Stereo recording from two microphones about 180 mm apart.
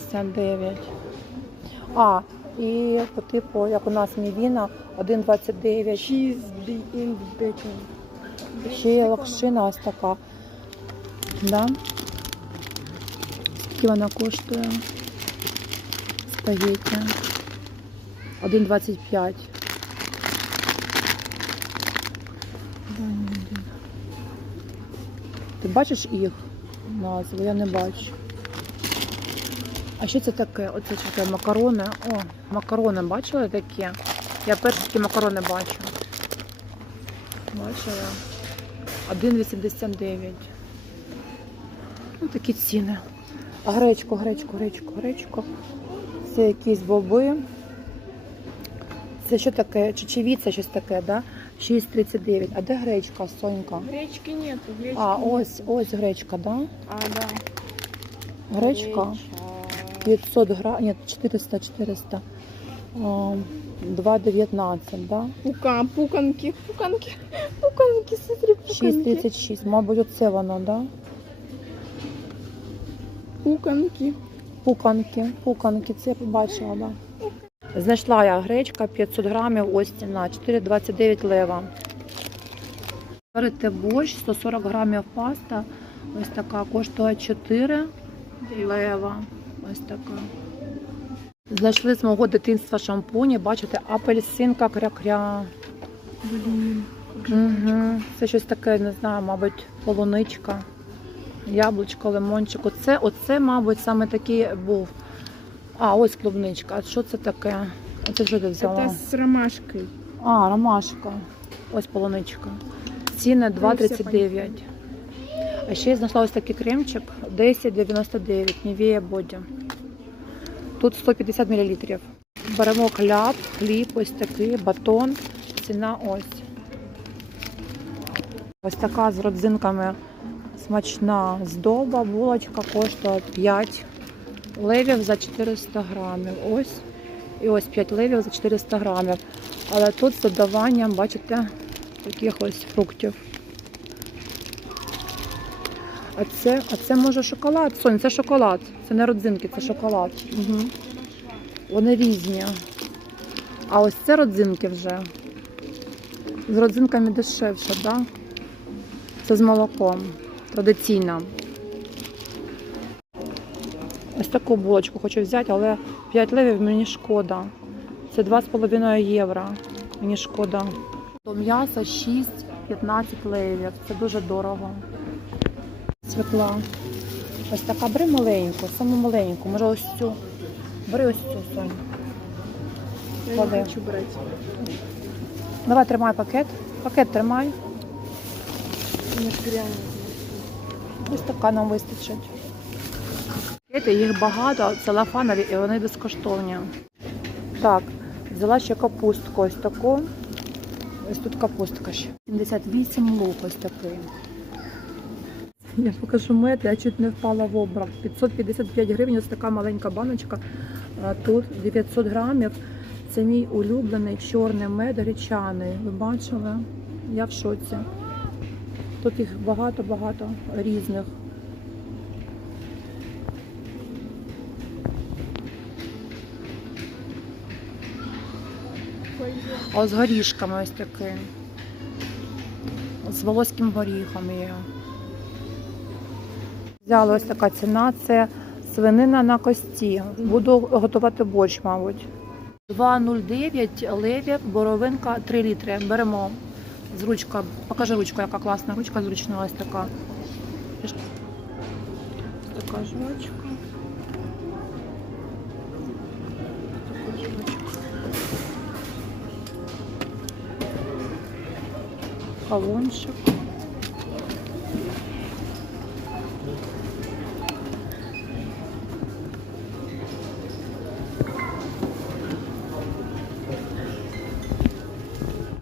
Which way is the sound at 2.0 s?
20° right (ahead or behind).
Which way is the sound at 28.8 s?
55° right (ahead or behind).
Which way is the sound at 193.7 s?
5° left (ahead or behind).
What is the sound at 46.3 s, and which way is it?
Speech, 15° right (ahead or behind).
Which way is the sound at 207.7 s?
15° right (ahead or behind).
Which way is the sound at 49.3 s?
15° right (ahead or behind).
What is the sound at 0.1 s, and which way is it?
A woman's voice, 10° left (ahead or behind).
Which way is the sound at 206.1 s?
15° right (ahead or behind).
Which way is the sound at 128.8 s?
Centre (ahead or behind).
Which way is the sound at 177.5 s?
10° right (ahead or behind).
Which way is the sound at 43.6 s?
20° right (ahead or behind).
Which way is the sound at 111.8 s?
10° left (ahead or behind).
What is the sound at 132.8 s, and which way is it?
Speech, 20° left (ahead or behind).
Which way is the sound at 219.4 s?
25° right (ahead or behind).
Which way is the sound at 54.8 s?
15° right (ahead or behind).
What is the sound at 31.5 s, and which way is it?
Speech, 5° right (ahead or behind).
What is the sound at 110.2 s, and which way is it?
Speech, 20° right (ahead or behind).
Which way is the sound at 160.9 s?
5° left (ahead or behind).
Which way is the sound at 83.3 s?
5° left (ahead or behind).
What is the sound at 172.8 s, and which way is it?
Speech, 15° left (ahead or behind).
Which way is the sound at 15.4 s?
45° right (ahead or behind).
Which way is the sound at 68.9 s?
20° right (ahead or behind).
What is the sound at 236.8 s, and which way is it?
Speech, 10° left (ahead or behind).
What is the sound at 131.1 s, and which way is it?
Speech, centre (ahead or behind).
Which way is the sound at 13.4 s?
20° right (ahead or behind).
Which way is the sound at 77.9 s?
5° right (ahead or behind).